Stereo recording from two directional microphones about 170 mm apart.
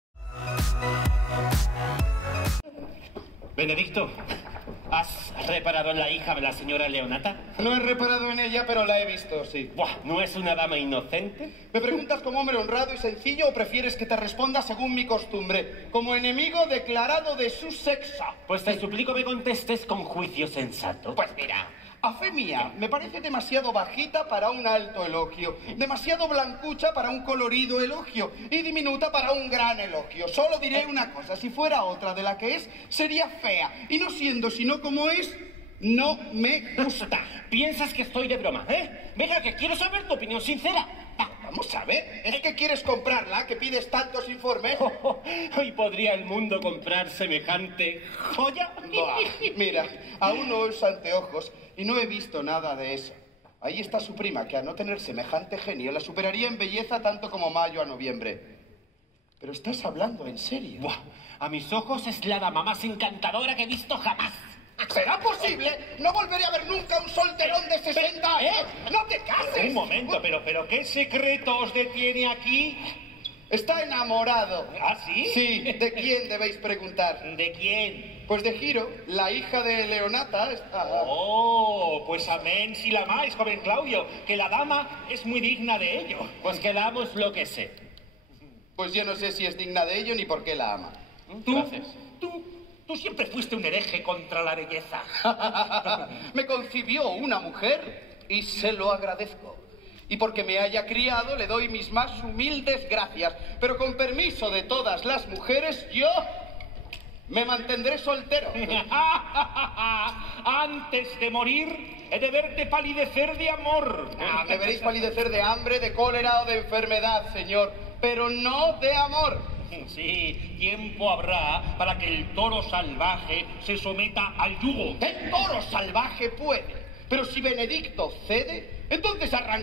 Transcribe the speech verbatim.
Benedicto, ¿has reparado en la hija de la señora Leonata? No he reparado en ella, pero la he visto, sí. Buah, ¿no es una dama inocente? ¿Me preguntas como hombre honrado y sencillo o prefieres que te responda según mi costumbre, como enemigo declarado de su sexo? Pues te suplico me contestes con juicio sensato. Pues mira, a fe mía, me parece demasiado bajita para un alto elogio, demasiado blancucha para un colorido elogio y diminuta para un gran elogio. Solo diré una cosa, si fuera otra de la que es, sería fea. Y no siendo sino como es, no me gusta. ¿Piensas que estoy de broma, eh? Venga, que quiero saber tu opinión sincera. Ah, vamos a ver, ¿es que quieres comprarla, que pides tantos informes? Oh, oh, ¿hoy podría el mundo comprar semejante joya? Buah, mira, aún no uso anteojos y no he visto nada de eso. Ahí está su prima, que a no tener semejante genio la superaría en belleza tanto como mayo a noviembre. Pero estás hablando en serio. Buah, a mis ojos es la dama más encantadora que he visto jamás. ¿Será posible? No volveré a ver nunca un solterón de sesenta años. ¿Eh? ¡No te cases! Un momento, pero, pero ¿qué secreto os detiene aquí? Está enamorado. ¿Ah, sí? Sí. ¿De quién debéis preguntar? ¿De quién? Pues de Giro, la hija de Leonata. Está... Oh, pues amén si la amáis, joven Claudio, que la dama es muy digna de ello. Pues quedamos lo que sé. Pues yo no sé si es digna de ello ni por qué la ama. ¿Tú? Gracias. ¿Tú? Tú siempre fuiste un hereje contra la belleza. Me concibió una mujer y se lo agradezco. Y porque me haya criado le doy mis más humildes gracias. Pero con permiso de todas las mujeres, yo me mantendré soltero. Antes de morir, he de verte palidecer de amor. Ah, me veréis palidecer de hambre, de cólera o de enfermedad, señor. Pero no de amor. Sí, tiempo habrá para que el toro salvaje se someta al yugo. El toro salvaje puede, pero si Benedicto cede, entonces arranca.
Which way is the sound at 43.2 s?
45° left (ahead or behind).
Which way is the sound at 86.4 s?
45° left (ahead or behind).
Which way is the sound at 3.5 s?
45° left (ahead or behind).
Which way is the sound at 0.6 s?
Centre (ahead or behind).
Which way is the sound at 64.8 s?
40° left (ahead or behind).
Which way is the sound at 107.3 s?
45° left (ahead or behind).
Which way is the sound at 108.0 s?
45° left (ahead or behind).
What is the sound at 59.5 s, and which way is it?
Speech, 45° left (ahead or behind).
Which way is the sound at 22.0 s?
40° left (ahead or behind).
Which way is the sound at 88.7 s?
45° left (ahead or behind).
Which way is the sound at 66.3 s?
45° left (ahead or behind).